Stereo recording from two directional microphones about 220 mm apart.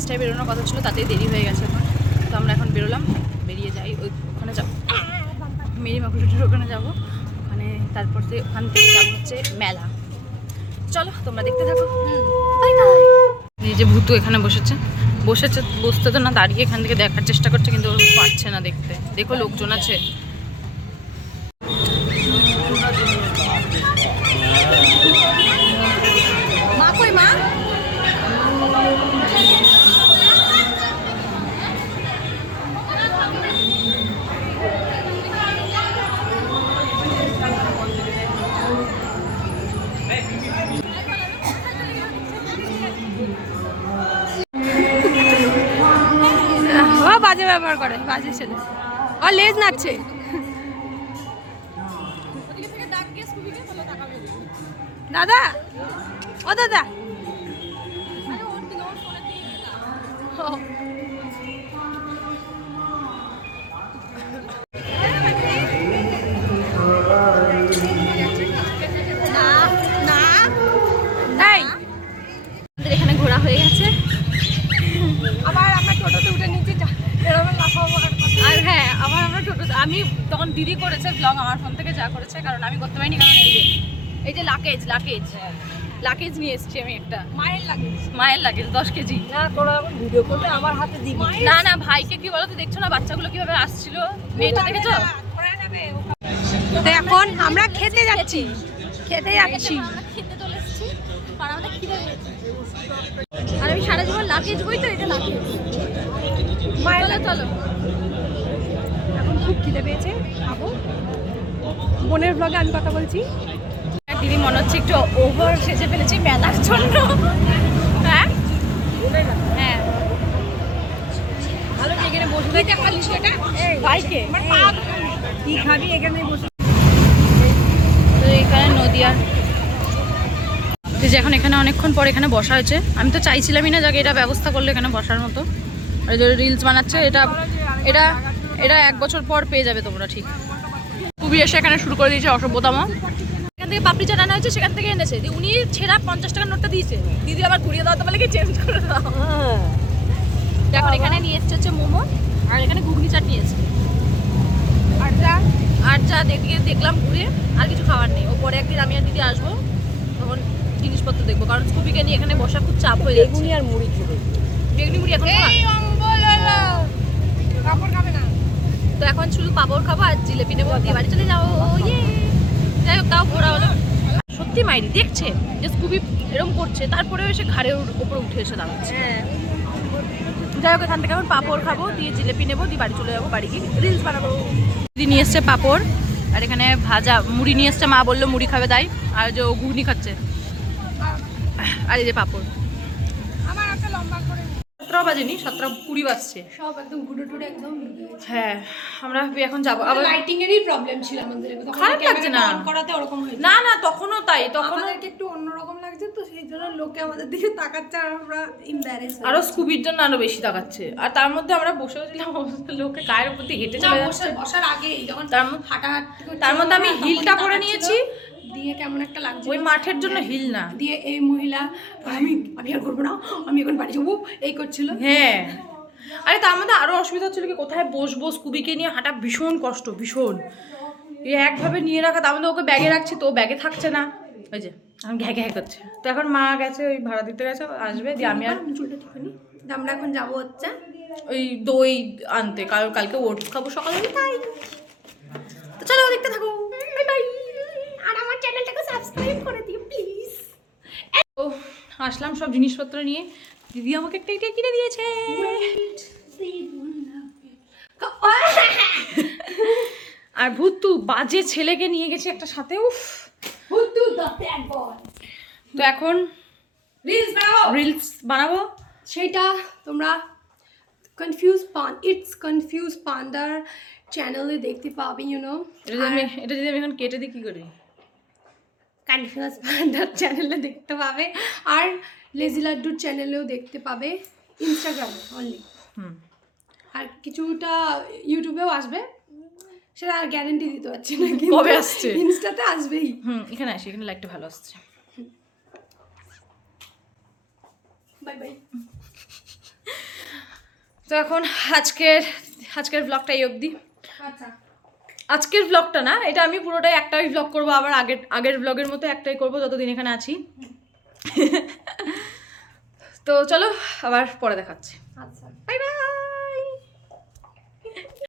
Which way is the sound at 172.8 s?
5° right (ahead or behind).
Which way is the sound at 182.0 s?
5° left (ahead or behind).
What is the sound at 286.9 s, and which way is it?
A woman's voice, 25° right (ahead or behind).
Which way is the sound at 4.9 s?
20° left (ahead or behind).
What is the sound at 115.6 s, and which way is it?
Speech, 5° left (ahead or behind).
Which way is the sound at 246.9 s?
5° left (ahead or behind).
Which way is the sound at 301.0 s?
Centre (ahead or behind).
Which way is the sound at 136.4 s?
20° right (ahead or behind).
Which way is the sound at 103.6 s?
10° left (ahead or behind).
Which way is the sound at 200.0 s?
50° right (ahead or behind).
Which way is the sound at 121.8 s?
50° right (ahead or behind).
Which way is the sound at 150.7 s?
5° right (ahead or behind).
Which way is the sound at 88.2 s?
10° right (ahead or behind).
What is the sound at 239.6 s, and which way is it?
A woman's voice, 10° right (ahead or behind).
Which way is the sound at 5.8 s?
5° right (ahead or behind).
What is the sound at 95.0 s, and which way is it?
Vehicle, 30° left (ahead or behind).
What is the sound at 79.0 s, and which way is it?
Vehicle, 5° left (ahead or behind).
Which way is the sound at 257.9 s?
5° right (ahead or behind).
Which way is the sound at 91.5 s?
5° right (ahead or behind).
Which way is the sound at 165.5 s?
25° left (ahead or behind).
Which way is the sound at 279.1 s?
15° right (ahead or behind).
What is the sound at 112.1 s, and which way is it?
Speech, 5° right (ahead or behind).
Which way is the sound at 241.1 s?
5° left (ahead or behind).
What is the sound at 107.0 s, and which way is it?
Speech, 15° left (ahead or behind).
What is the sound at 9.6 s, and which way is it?
Speech, 5° right (ahead or behind).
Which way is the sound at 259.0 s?
Centre (ahead or behind).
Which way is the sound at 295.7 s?
5° left (ahead or behind).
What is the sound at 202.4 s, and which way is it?
A woman's voice, 40° right (ahead or behind).